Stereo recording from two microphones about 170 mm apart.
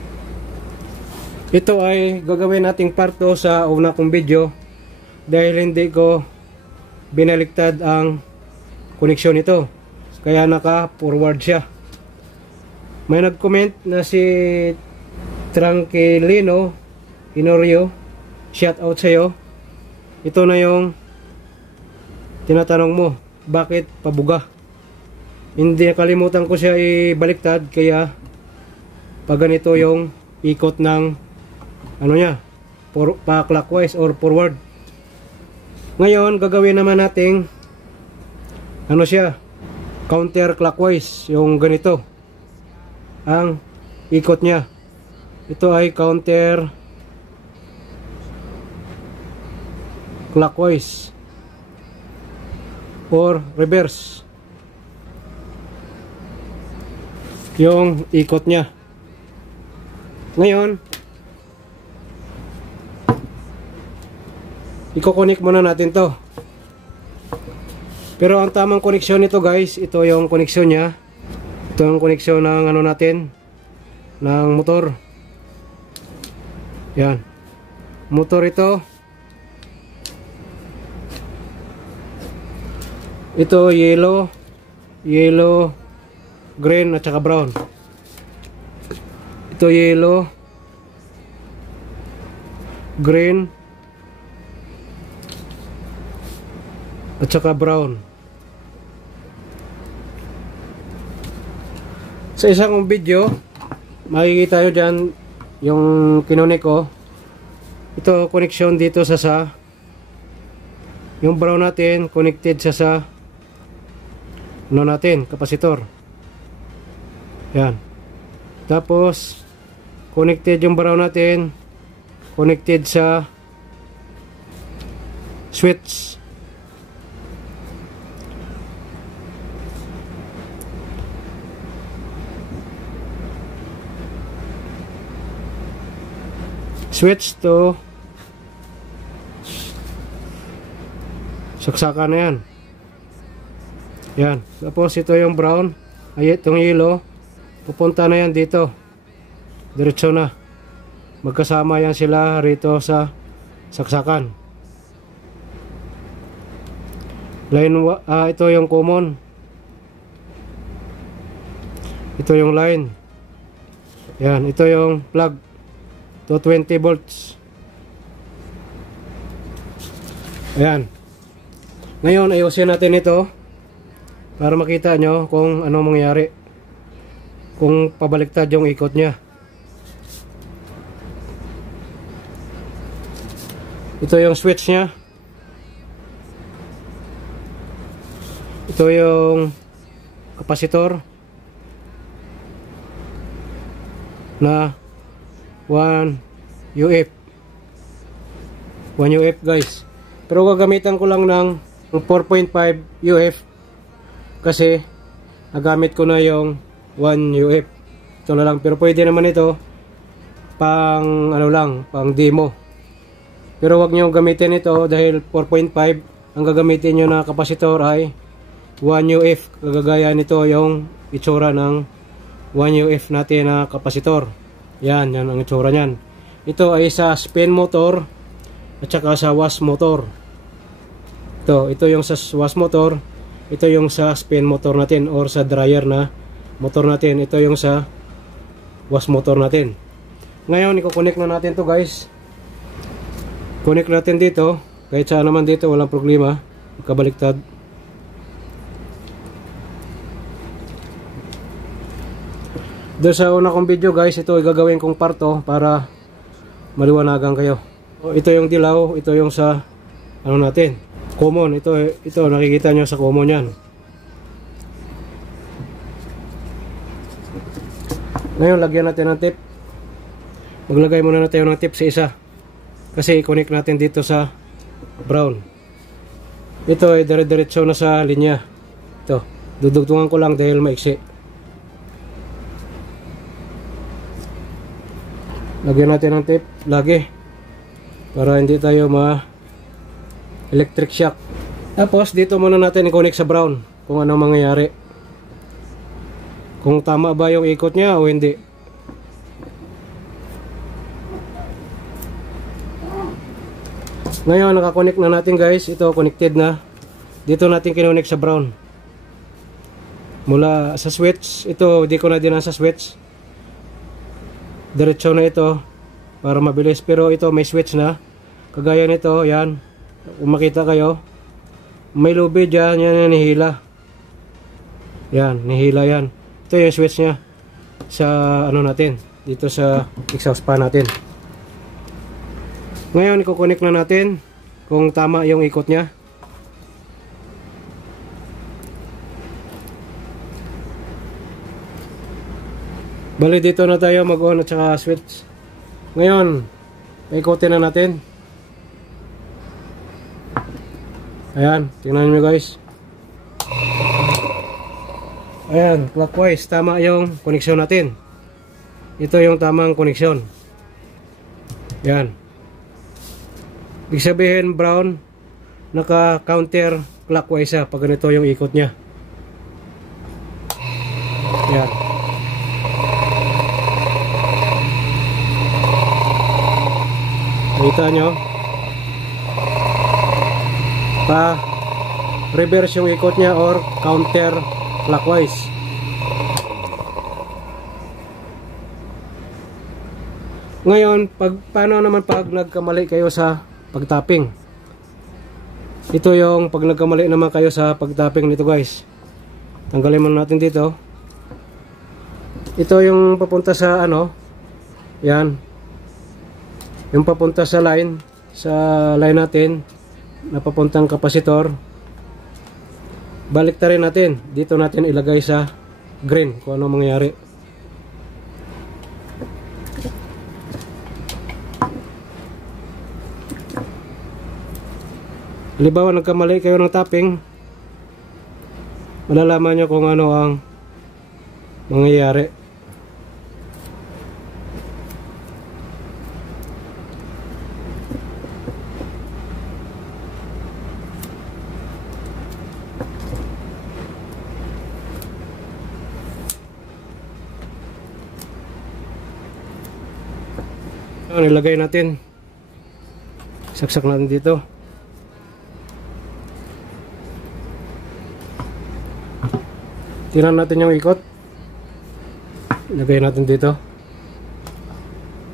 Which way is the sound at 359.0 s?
60° right (ahead or behind).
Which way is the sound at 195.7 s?
55° right (ahead or behind).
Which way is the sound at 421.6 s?
15° right (ahead or behind).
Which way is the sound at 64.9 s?
35° right (ahead or behind).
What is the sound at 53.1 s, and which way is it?
Speech, 40° right (ahead or behind).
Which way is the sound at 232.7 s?
35° right (ahead or behind).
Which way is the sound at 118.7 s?
55° right (ahead or behind).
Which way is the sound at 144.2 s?
55° right (ahead or behind).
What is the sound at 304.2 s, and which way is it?
Speech, 25° right (ahead or behind).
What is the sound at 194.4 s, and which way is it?
Speech, 50° right (ahead or behind).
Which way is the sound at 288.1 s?
35° right (ahead or behind).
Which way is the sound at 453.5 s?
65° right (ahead or behind).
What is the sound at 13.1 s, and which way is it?
Speech, 50° right (ahead or behind).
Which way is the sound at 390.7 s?
40° right (ahead or behind).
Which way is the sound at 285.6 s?
25° right (ahead or behind).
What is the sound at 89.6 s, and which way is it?
Speech, 60° right (ahead or behind).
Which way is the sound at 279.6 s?
40° right (ahead or behind).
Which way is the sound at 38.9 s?
50° right (ahead or behind).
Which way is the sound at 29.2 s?
55° right (ahead or behind).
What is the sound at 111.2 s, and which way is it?
A man's voice, 55° right (ahead or behind).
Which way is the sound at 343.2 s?
35° right (ahead or behind).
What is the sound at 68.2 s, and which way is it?
Speech, 45° right (ahead or behind).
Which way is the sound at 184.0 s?
30° right (ahead or behind).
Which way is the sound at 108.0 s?
55° right (ahead or behind).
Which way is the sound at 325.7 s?
40° right (ahead or behind).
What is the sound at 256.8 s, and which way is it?
Speech, 30° right (ahead or behind).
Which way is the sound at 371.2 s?
25° right (ahead or behind).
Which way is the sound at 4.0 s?
55° right (ahead or behind).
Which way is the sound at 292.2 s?
45° right (ahead or behind).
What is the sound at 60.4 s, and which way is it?
Speech, 35° right (ahead or behind).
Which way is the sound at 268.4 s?
20° right (ahead or behind).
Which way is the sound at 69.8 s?
50° right (ahead or behind).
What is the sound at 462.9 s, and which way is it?
Speech, 40° right (ahead or behind).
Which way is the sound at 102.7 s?
60° right (ahead or behind).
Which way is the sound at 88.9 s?
60° right (ahead or behind).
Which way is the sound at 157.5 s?
45° right (ahead or behind).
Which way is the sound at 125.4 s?
45° right (ahead or behind).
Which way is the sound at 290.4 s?
30° right (ahead or behind).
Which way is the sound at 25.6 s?
50° right (ahead or behind).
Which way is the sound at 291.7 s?
65° right (ahead or behind).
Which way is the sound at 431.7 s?
40° right (ahead or behind).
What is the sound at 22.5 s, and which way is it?
Speech, 45° right (ahead or behind).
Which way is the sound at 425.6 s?
40° right (ahead or behind).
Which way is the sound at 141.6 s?
50° right (ahead or behind).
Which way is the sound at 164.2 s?
45° right (ahead or behind).